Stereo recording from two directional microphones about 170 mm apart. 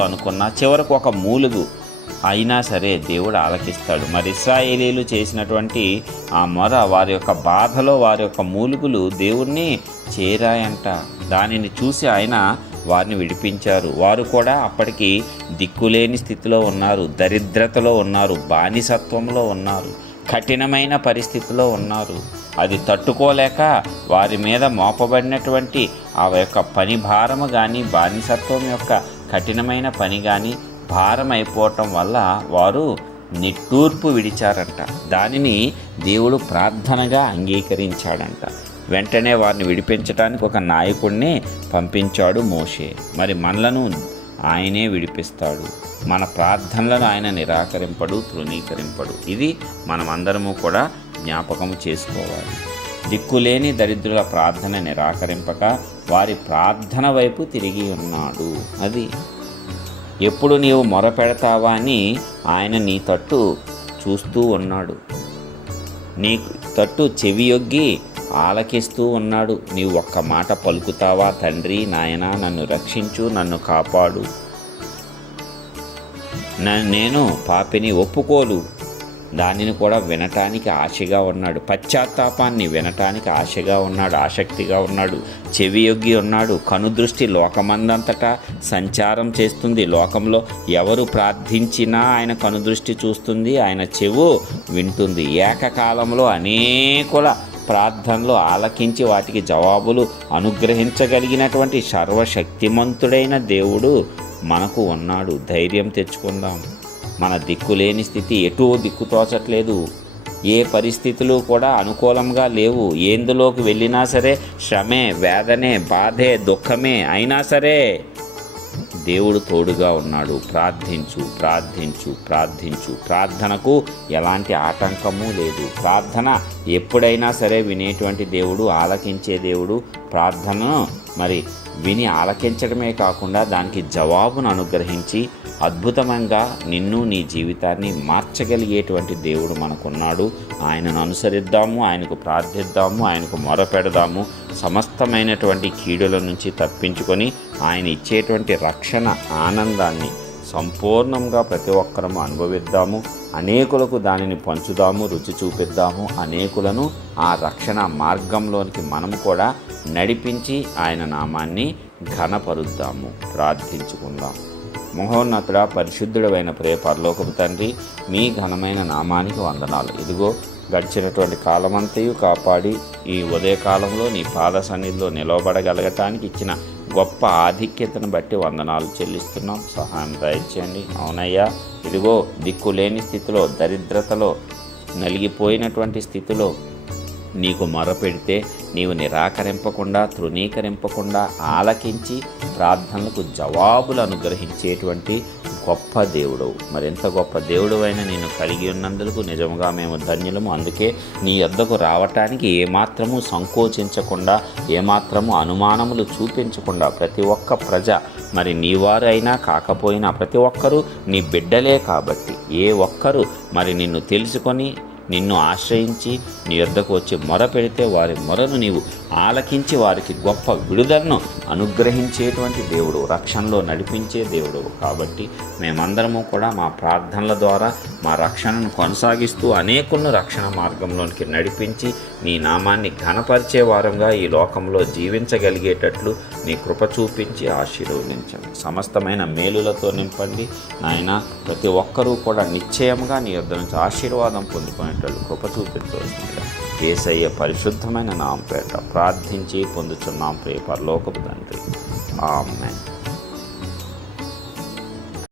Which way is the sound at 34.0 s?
50° left (ahead or behind).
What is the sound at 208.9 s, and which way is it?
Speech, 40° left (ahead or behind).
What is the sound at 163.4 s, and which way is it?
Speech, 5° left (ahead or behind).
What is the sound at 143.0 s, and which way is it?
Speech, 40° left (ahead or behind).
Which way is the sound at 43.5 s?
75° left (ahead or behind).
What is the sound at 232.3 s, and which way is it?
Speech, 40° left (ahead or behind).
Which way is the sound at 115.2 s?
55° left (ahead or behind).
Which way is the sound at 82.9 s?
35° left (ahead or behind).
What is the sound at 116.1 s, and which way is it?
Speech, 75° left (ahead or behind).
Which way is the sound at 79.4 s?
45° left (ahead or behind).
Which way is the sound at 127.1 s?
40° left (ahead or behind).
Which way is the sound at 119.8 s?
75° left (ahead or behind).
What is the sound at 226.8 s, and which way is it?
Speech, 65° left (ahead or behind).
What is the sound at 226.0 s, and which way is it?
Speech, 50° left (ahead or behind).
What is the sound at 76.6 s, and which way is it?
Speech, 50° left (ahead or behind).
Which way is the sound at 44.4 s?
55° left (ahead or behind).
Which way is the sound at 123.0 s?
65° left (ahead or behind).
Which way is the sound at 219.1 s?
40° left (ahead or behind).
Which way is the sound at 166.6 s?
40° left (ahead or behind).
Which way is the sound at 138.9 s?
40° left (ahead or behind).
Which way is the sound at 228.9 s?
90° left.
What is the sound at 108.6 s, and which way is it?
Speech, 25° left (ahead or behind).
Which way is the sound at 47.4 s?
40° left (ahead or behind).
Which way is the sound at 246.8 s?
20° left (ahead or behind).